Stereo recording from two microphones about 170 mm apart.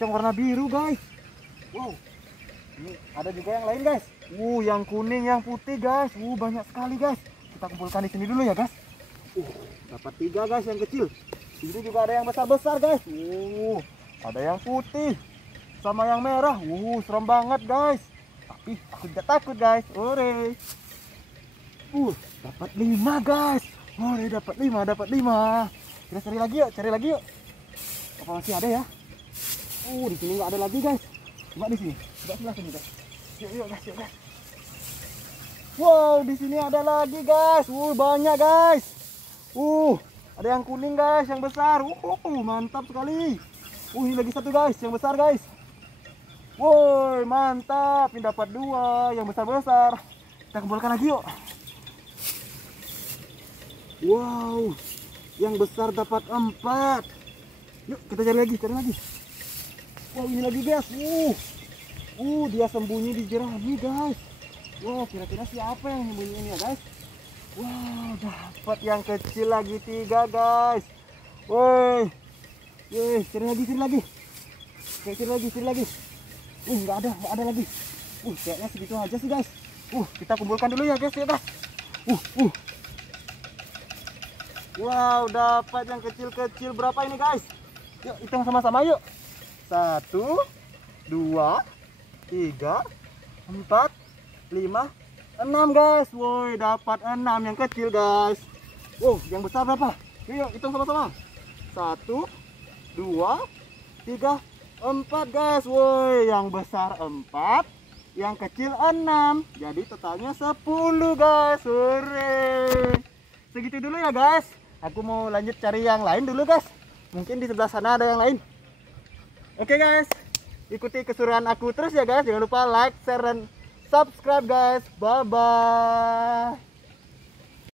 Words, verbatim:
yang warna biru guys. Wow, ini ada juga yang lain guys. Uh, yang kuning, yang putih guys. Uh, banyak sekali guys. Kita kumpulkan di sini dulu ya guys. Uh, dapat tiga guys yang kecil. Ini juga ada yang besar-besar guys. Uh, ada yang putih sama yang merah. Uh, serem banget guys. Tapi aku tidak takut guys. Ore. Uh, dapat lima guys. Ore, dapat lima, dapat lima. Kita cari lagi yuk, cari lagi yuk. Apa masih ada ya? Uh, di sini nggak ada lagi guys. Coba di sini, coba sebelah sini guys. Yuk, yuk guys, yuk guys. Wow, di sini ada lagi guys. Uh, banyak guys. Uh, ada yang kuning guys, yang besar. Uh, mantap sekali. Uh, ini lagi satu guys, yang besar guys. Wow, mantap. Ini dapat dua, yang besar-besar. Kita kumpulkan lagi yuk. Wow, yang besar dapat empat. Yuk, kita cari lagi, cari lagi. Wow, ini lagi guys. Uh, uh, dia sembunyi di jerami guys. Wow, kira-kira siapa yang sembunyi ini ya guys? Wow, dapat yang kecil lagi tiga guys. Woi, woi, cari lagi, cari lagi, cari lagi, cari lagi. Uh, nggak ada, nggak ada lagi. Uh, kayaknya segitu aja sih guys. Uh, kita kumpulkan dulu ya guys, ya guys. Uh, uh. Wow, dapat yang kecil-kecil berapa ini guys? Yuk, hitung sama-sama yuk. Satu, dua, tiga, empat, lima, enam guys. Woi, dapat enam yang kecil guys. Wow, yang besar berapa? Yuk, hitung sama-sama. Satu, dua, tiga, empat guys. Woi, yang besar empat, yang kecil enam. Jadi totalnya sepuluh guys. Hore. Segitu dulu ya guys. Aku mau lanjut cari yang lain dulu guys. Mungkin di sebelah sana ada yang lain. Oke guys, ikuti keseruan aku terus ya guys. Jangan lupa like, share, dan subscribe guys. Bye bye.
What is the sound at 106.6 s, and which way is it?
Speech, 15° left (ahead or behind).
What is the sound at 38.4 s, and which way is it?
Speech, 20° right (ahead or behind).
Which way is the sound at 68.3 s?
10° left (ahead or behind).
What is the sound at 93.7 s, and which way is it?
Speech, 25° left (ahead or behind).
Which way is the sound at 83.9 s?
20° left (ahead or behind).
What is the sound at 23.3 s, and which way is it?
Speech, 10° left (ahead or behind).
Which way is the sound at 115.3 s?
Centre (ahead or behind).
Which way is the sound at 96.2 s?
5° left (ahead or behind).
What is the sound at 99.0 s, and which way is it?
Speech, 10° left (ahead or behind).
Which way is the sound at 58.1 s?
15° right (ahead or behind).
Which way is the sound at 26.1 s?
Centre (ahead or behind).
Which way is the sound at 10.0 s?
5° left (ahead or behind).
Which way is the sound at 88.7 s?
5° left (ahead or behind).